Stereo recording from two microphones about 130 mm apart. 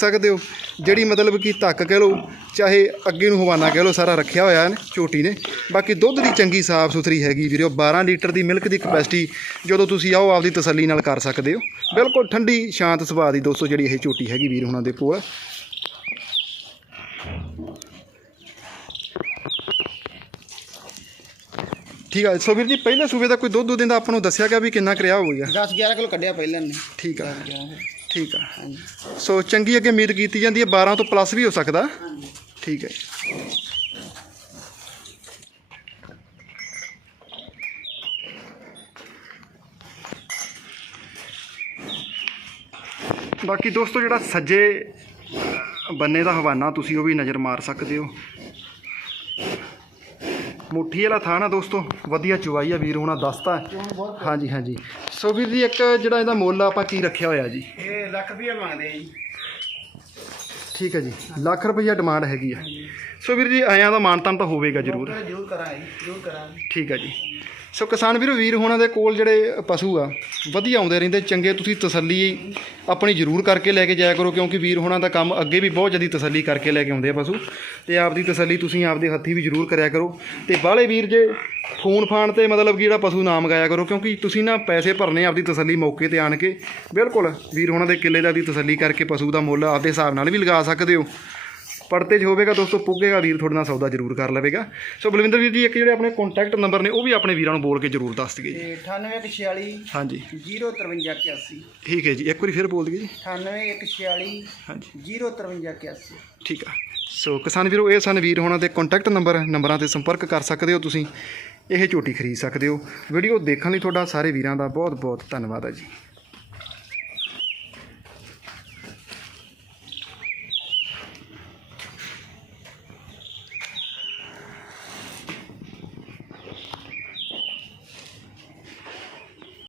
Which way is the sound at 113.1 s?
10° left (ahead or behind).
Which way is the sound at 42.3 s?
35° right (ahead or behind).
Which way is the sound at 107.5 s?
10° right (ahead or behind).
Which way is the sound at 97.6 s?
Centre (ahead or behind).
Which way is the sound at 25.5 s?
65° left (ahead or behind).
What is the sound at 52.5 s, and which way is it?
Speech, 15° left (ahead or behind).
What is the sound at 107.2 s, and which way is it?
Speech, 35° right (ahead or behind).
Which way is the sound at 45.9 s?
5° right (ahead or behind).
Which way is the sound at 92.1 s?
15° left (ahead or behind).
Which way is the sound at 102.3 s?
25° right (ahead or behind).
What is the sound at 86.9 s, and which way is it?
A man's voice, 15° left (ahead or behind).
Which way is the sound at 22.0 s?
5° right (ahead or behind).